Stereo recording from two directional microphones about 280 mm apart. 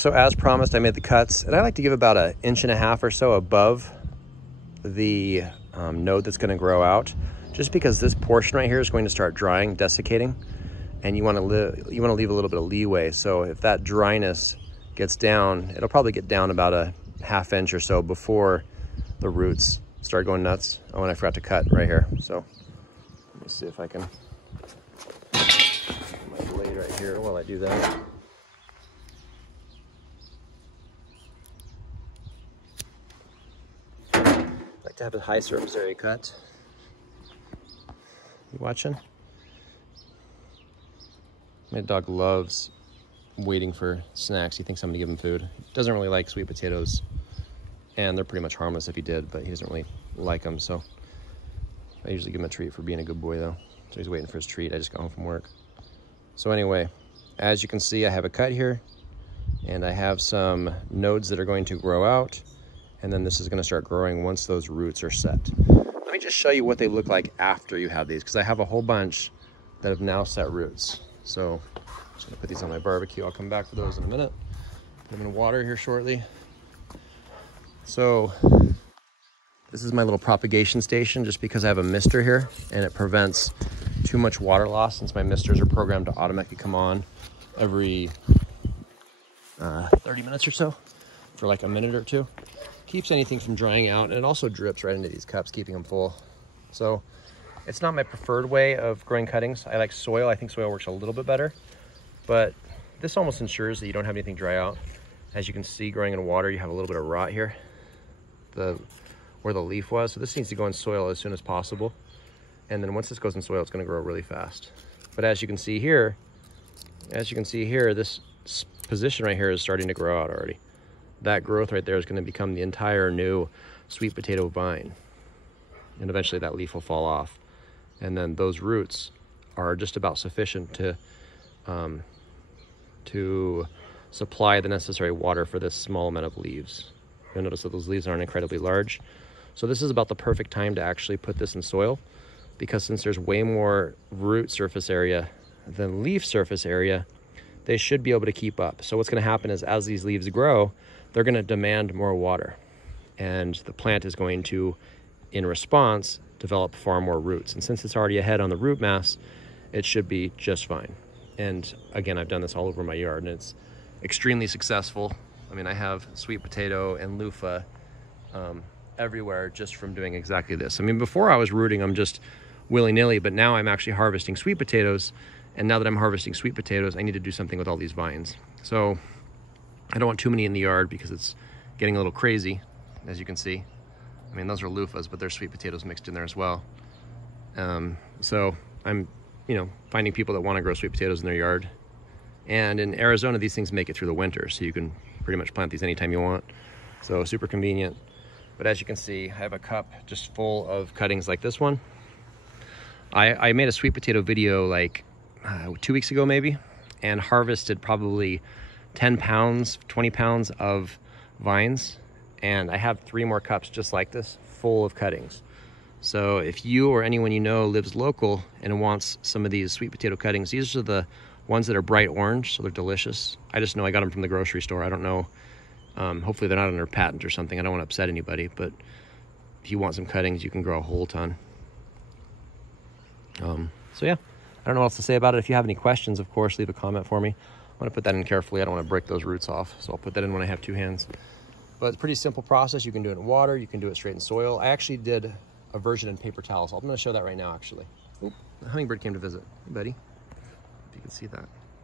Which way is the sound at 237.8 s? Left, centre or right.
Centre.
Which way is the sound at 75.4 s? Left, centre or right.
Centre.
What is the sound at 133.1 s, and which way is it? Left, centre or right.
Speech, centre.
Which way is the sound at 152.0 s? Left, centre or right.
Centre.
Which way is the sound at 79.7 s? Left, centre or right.
Centre.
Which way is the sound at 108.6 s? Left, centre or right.
Centre.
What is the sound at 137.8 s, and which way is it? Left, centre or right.
Speech, centre.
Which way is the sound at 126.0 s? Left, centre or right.
Centre.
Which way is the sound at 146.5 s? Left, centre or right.
Centre.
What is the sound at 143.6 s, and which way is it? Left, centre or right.
Speech, centre.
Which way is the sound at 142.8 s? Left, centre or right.
Centre.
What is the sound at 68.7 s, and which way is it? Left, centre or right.
Speech, centre.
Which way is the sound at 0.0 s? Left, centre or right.
Centre.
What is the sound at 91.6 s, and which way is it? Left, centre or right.
Speech, right.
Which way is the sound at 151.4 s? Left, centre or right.
Centre.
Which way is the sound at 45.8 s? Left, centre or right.
Centre.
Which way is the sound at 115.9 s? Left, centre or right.
Centre.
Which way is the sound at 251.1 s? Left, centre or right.
Centre.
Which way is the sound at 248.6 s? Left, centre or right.
Centre.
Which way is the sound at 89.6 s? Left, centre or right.
Centre.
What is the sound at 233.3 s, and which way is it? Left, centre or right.
Speech, centre.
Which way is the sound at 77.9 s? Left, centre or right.
Centre.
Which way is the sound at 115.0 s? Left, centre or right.
Centre.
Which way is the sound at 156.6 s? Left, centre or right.
Right.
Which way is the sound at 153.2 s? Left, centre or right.
Centre.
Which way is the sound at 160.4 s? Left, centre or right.
Centre.